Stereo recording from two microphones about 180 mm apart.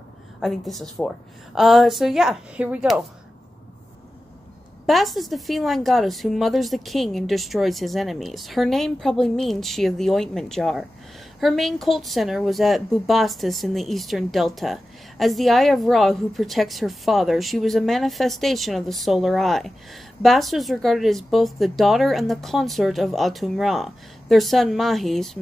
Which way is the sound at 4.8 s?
Centre (ahead or behind).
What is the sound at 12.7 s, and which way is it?
A woman's voice, centre (ahead or behind).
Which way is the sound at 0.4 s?
Centre (ahead or behind).